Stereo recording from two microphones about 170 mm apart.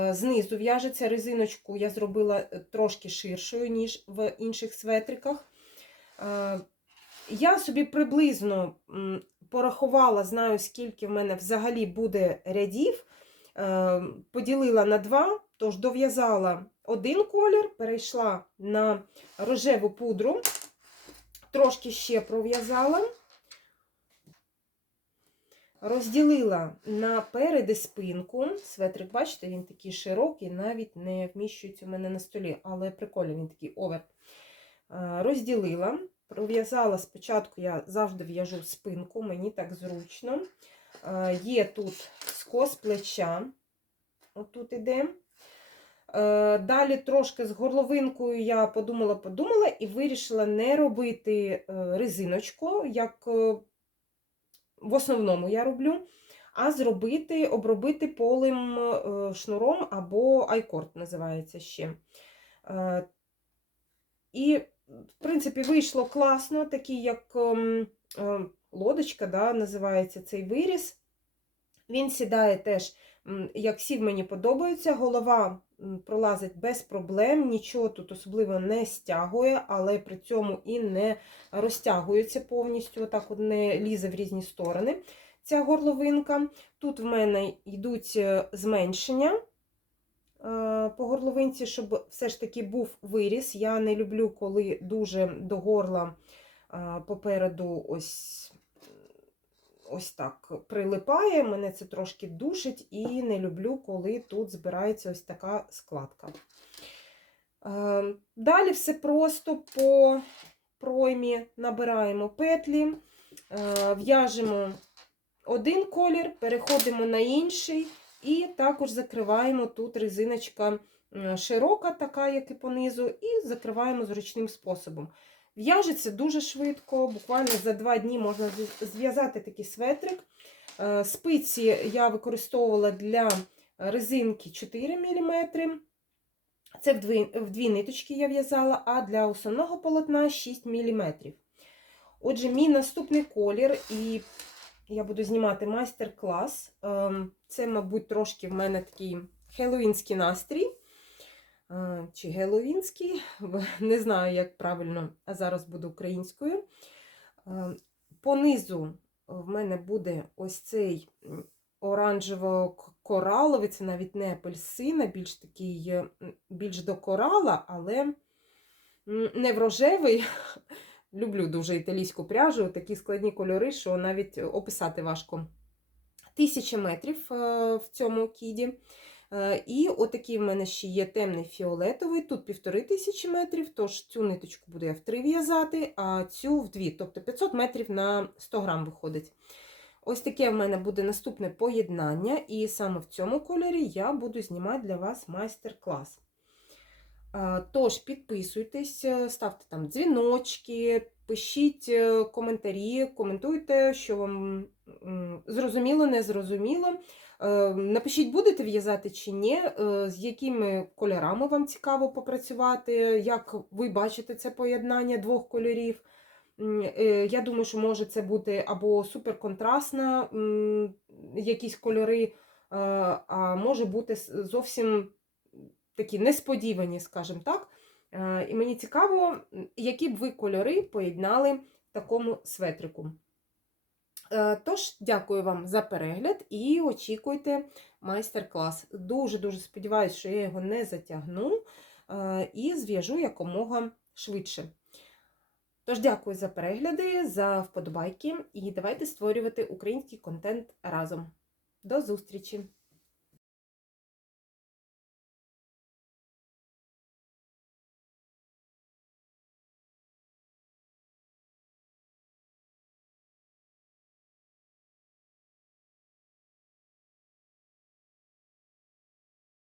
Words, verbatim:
Знизу в'яжеться, резиночку я зробила трошки ширшою, ніж в інших светриках. Я собі приблизно порахувала, знаю, скільки в мене взагалі буде рядів, поділила на два, тож дов'язала один колір, перейшла на рожеву пудру, трошки ще пров'язала, розділила наперед і спинку. Светрик, бачите, він такий широкий, навіть не вміщується у мене на столі, але прикольний, він такий овер. Розділила, пров'язала, спочатку я завжди в'яжу спинку, мені так зручно. Є тут скос плеча, отут іде. Далі трошки з горловинкою я подумала-подумала і вирішила не робити резиночку, як в основному я роблю, а зробити, обробити полим шнуром або айкорд називається ще. І, в принципі, вийшло класно, такий як лодочка, да, називається цей виріз. Він сідає теж, як сів, мені подобається, голова пролазить без проблем, нічого тут особливо не стягує, але при цьому і не розтягується повністю, отак от не лізе в різні сторони ця горловинка. Тут в мене йдуть зменшення по горловинці, щоб все ж таки був виріз. Я не люблю, коли дуже до горла попереду ось ось так прилипає, мене це трошки душить, і не люблю, коли тут збирається ось така складка. Далі все просто по проймі набираємо петлі, в'яжемо один колір, переходимо на інший, і також закриваємо, тут резиночка широка, така, як і понизу, і закриваємо зручним способом. В'яжеться дуже швидко, буквально за два дні можна зв'язати такий светрик. Спиці я використовувала для резинки чотири міліметри. Це в дві, в дві ниточки я в'язала, а для основного полотна шість міліметрів. Отже, мій наступний колір, і я буду знімати майстер-клас. Це, мабуть, трошки в мене такий хеллоуінський настрій. Чи геловінський, не знаю, як правильно, а зараз буду українською. Понизу в мене буде ось цей оранжево-кораловий, це навіть не апельсина, більш такий, більш до корала, але не в рожевий. Люблю дуже італійську пряжу, такі складні кольори, що навіть описати важко. Тисяча метрів в цьому кіді. І отакий в мене ще є темний фіолетовий, тут півтори тисячі метрів, тож цю ниточку буду я в три в'язати, а цю в дві, тобто п'ятсот метрів на сто грам виходить. Ось таке в мене буде наступне поєднання, і саме в цьому кольорі я буду знімати для вас майстер-клас. Тож підписуйтесь, ставте там дзвіночки, пишіть коментарі, коментуйте, що вам зрозуміло, не зрозуміло. Напишіть, будете в'язати чи ні, з якими кольорами вам цікаво попрацювати, як ви бачите це поєднання двох кольорів. Я думаю, що може це бути або суперконтрастна, якісь кольори, а може бути зовсім такі несподівані, скажімо так. І мені цікаво, які б ви кольори поєднали в такому светрику. Тож, дякую вам за перегляд і очікуйте майстер-клас. Дуже-дуже сподіваюся, що я його не затягну і зв'яжу якомога швидше. Тож, дякую за перегляди, за вподобайки і давайте створювати український контент разом. До зустрічі!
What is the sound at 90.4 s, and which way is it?
Speech, 40° left (ahead or behind).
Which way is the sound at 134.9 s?
40° left (ahead or behind).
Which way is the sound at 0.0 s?
45° left (ahead or behind).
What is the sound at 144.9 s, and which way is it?
Speech, 45° left (ahead or behind).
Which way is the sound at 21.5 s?
40° left (ahead or behind).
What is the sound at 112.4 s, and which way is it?
Speech, 40° left (ahead or behind).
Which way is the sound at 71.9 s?
40° left (ahead or behind).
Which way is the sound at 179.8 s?
35° left (ahead or behind).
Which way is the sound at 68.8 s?
40° left (ahead or behind).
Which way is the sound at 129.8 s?
45° left (ahead or behind).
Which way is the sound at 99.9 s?
40° left (ahead or behind).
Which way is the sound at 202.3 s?
35° left (ahead or behind).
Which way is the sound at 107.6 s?
40° left (ahead or behind).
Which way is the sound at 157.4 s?
35° left (ahead or behind).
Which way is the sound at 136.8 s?
40° left (ahead or behind).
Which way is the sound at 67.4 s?
45° left (ahead or behind).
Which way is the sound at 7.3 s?
40° left (ahead or behind).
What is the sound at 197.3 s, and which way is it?
Speech, 40° left (ahead or behind).